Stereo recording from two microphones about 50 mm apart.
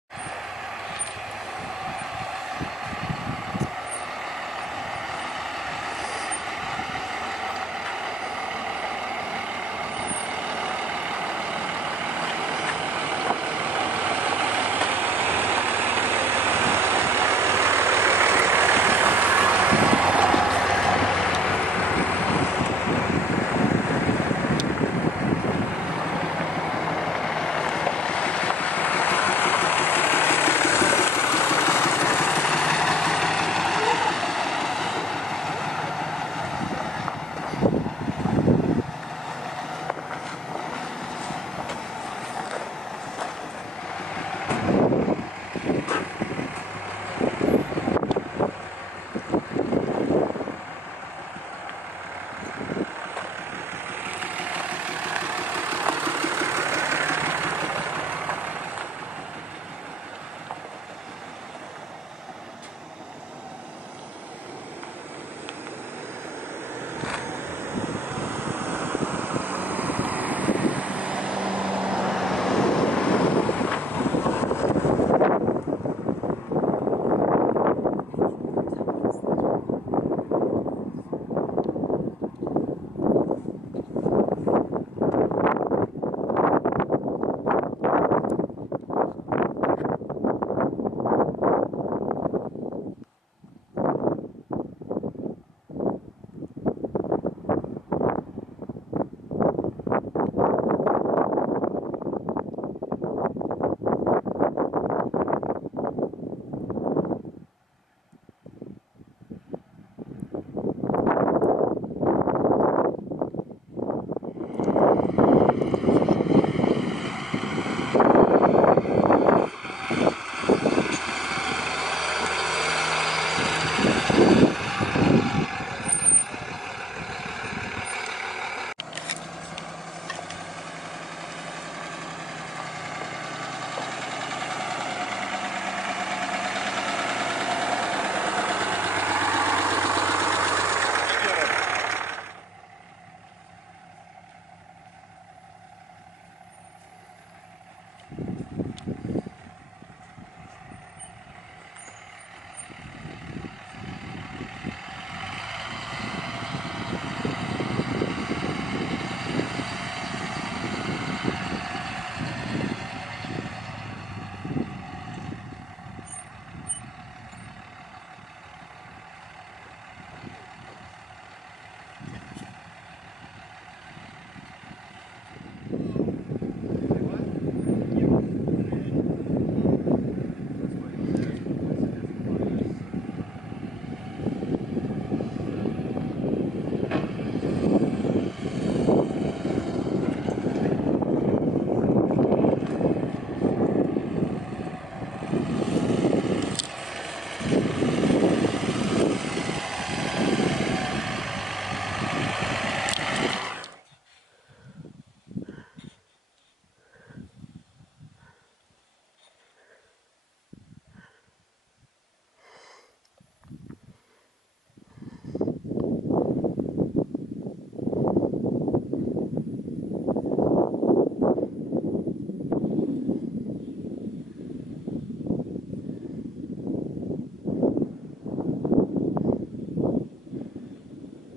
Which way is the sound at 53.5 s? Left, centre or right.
Right.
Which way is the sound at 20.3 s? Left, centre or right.
Centre.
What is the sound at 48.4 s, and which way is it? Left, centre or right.
Boat, left.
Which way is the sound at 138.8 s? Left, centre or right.
Right.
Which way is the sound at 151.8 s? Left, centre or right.
Centre.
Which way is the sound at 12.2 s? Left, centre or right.
Right.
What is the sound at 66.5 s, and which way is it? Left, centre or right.
Vehicle, right.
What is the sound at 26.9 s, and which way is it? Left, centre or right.
Vehicle, centre.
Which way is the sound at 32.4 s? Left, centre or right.
Centre.